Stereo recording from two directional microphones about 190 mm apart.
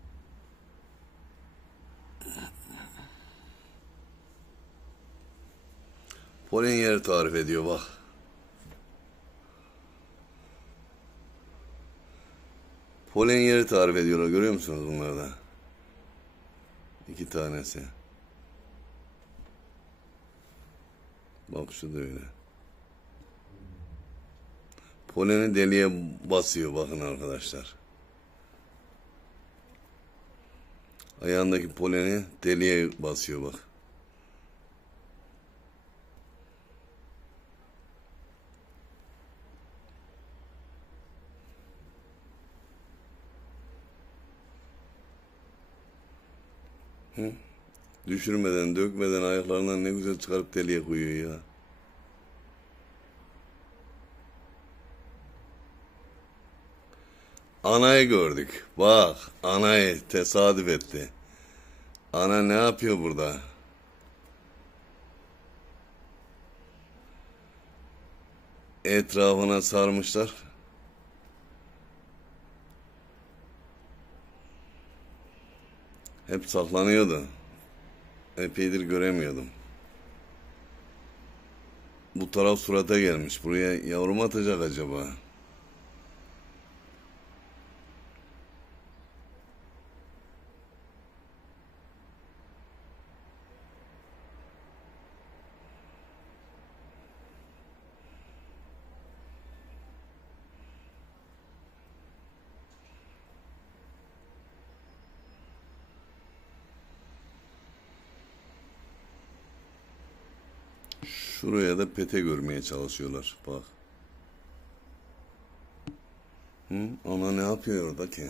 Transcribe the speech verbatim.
Polen yeri tarif ediyor bak. Polen yeri tarif ediyorlar, görüyor musunuz bunlarda? İki tanesi. Bak şu da öyle. Poleni deliğe basıyor bakın arkadaşlar. Ayağındaki poleni deliğe basıyor bak. Hı? Düşürmeden, dökmeden ayaklarından ne güzel çıkarıp deliğe koyuyor ya. Anayı gördük. Bak, anayı tesadüf etti. Ana ne yapıyor burada? Etrafına sarmışlar. Hep saklanıyordu. Epeydir göremiyordum. Bu taraf surata gelmiş. Buraya yavrum atacak acaba? Şuraya da pete görmeye çalışıyorlar. Bak. Hı? Ana ne yapıyor orada ki?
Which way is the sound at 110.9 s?
5° left (ahead or behind).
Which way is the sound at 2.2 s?
20° left (ahead or behind).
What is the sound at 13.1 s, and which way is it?
Speech, centre (ahead or behind).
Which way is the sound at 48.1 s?
5° left (ahead or behind).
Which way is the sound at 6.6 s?
Centre (ahead or behind).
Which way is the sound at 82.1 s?
5° left (ahead or behind).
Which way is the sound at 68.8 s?
5° left (ahead or behind).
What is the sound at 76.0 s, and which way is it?
Speech, 5° left (ahead or behind).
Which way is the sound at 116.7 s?
10° left (ahead or behind).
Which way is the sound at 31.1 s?
Centre (ahead or behind).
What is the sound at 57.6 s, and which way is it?
Speech, centre (ahead or behind).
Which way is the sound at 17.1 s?
5° right (ahead or behind).